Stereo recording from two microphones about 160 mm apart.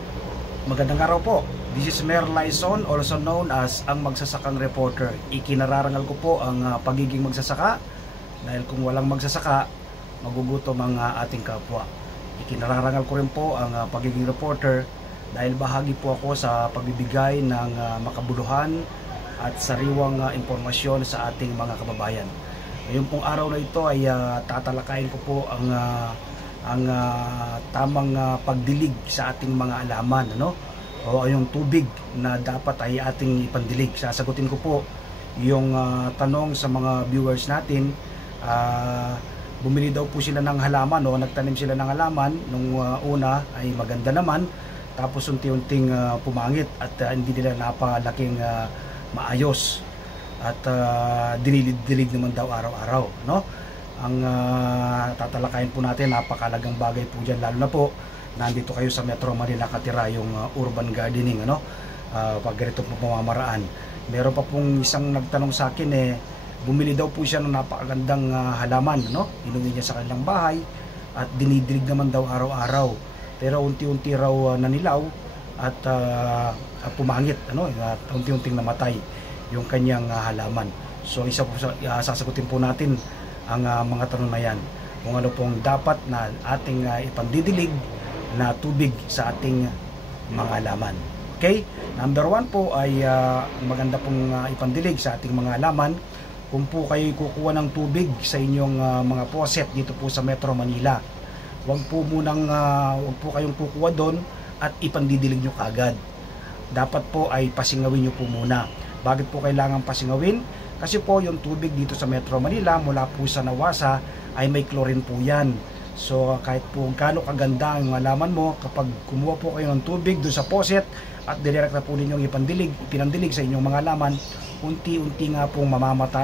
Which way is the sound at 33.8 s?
10° left (ahead or behind).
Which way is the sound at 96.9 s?
10° left (ahead or behind).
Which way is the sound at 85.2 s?
10° left (ahead or behind).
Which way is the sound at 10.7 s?
10° left (ahead or behind).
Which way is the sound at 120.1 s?
10° left (ahead or behind).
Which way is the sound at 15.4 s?
15° left (ahead or behind).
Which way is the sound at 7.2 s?
10° left (ahead or behind).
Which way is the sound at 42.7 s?
10° left (ahead or behind).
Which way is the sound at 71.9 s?
15° left (ahead or behind).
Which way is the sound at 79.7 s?
10° left (ahead or behind).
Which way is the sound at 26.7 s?
15° left (ahead or behind).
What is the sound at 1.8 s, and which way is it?
Speech, 10° left (ahead or behind).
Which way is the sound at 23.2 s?
15° left (ahead or behind).